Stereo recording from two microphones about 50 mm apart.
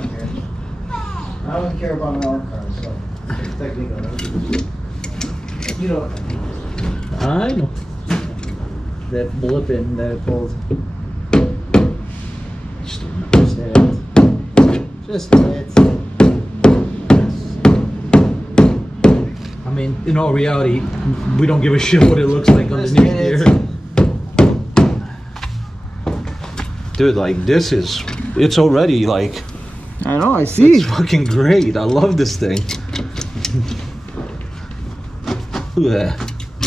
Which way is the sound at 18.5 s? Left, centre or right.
Centre.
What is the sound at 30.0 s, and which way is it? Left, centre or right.
Speech, left.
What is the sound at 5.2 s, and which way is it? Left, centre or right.
Mechanisms, centre.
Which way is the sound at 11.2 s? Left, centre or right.
Centre.